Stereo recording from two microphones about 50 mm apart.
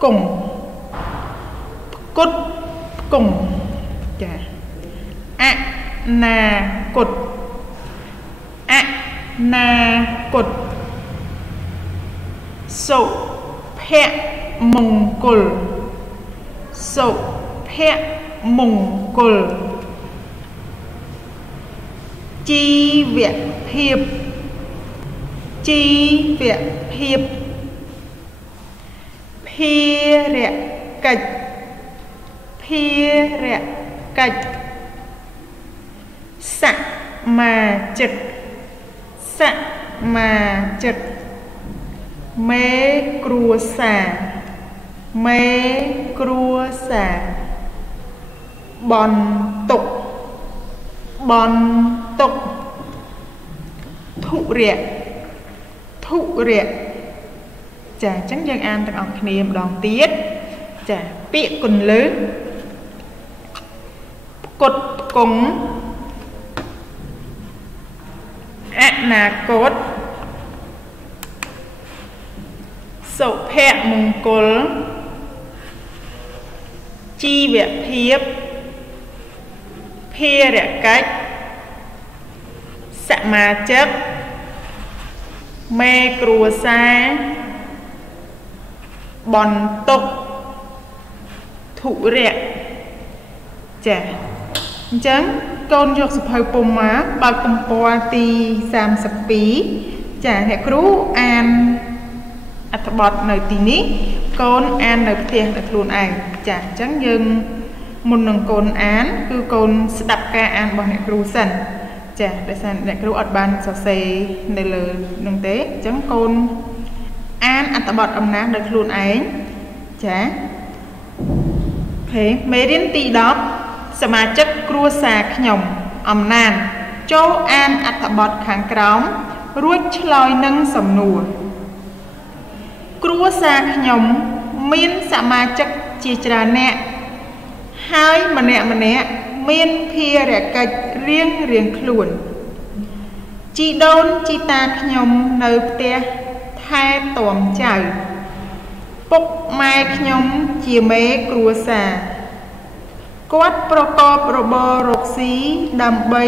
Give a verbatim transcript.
cùng cốt cùng chà a na cột a na cột sổ phe mông cột sổ phe mông cột chi việt hiệp chi việt hiệp phê rẹ cạch phê rẹ cạch sạ mà trực sạ mà trực mê crua xà mê crua xà bòn tục bòn tục thụ rẹ thụ rẹ chà chẳng dân an tặng học niệm đòn tiết chà bịa cùng lứ cột cúng ạ nà cốt sổ phẹ mông cốt chi việc thiếp phê rẹ cách sạ mà chấp mê crua xa bòn tục thụ rẹ chà chẳng con dọc sập hơi bông má bao tầm poa ti sam sập pí chà hệ cú an ắt bọt nơi tí ní con an nơi tiền đặt luôn ảnh chà chẳng dừng một nâng con án cứ con đập ca an bằng hệ cú sần chà để xem hệ cú ọt ban sọ xê này là nâng tế chẳng con an ắt bọt âm nát đặt luôn ảnh chà thế mấy đến tí đóสมาชิกครัวสาขยมอำนาจโจอานอัฐบทขังกร้อมรุ่ยลอยนั่งสำนวนครัวสาขยมมีนสมาชิกจีจราเนะหายมันเนะมันเนะมีนเพียรกัดเรียงเรียงขลุ่นจีโดนจีตาขยมเนื้อเตะไทยตอมใจปกไม้ขยมจีเมครัวสากวดประกอบระบบรกสีดำใบ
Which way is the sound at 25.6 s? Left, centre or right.
Centre.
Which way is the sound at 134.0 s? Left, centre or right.
Centre.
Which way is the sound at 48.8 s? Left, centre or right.
Centre.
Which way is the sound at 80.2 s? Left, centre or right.
Centre.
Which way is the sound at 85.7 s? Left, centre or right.
Centre.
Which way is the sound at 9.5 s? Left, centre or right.
Centre.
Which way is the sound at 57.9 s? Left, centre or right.
Centre.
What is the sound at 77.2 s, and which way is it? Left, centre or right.
Speech, centre.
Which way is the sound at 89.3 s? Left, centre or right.
Centre.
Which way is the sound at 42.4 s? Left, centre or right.
Centre.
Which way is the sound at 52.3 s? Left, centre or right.
Centre.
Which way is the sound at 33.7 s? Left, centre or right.
Centre.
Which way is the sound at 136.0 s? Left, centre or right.
Centre.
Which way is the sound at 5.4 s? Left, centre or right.
Centre.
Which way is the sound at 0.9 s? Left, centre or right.
Centre.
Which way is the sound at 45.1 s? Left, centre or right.
Centre.